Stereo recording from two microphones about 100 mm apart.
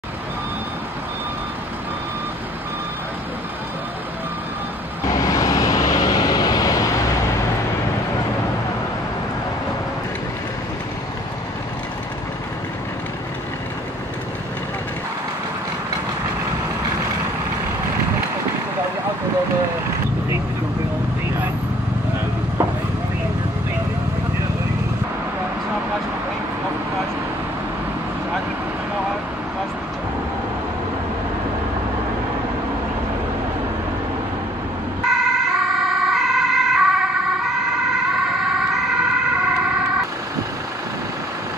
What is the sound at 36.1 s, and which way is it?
Emergency vehicle, centre (ahead or behind).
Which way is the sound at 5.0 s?
35° left (ahead or behind).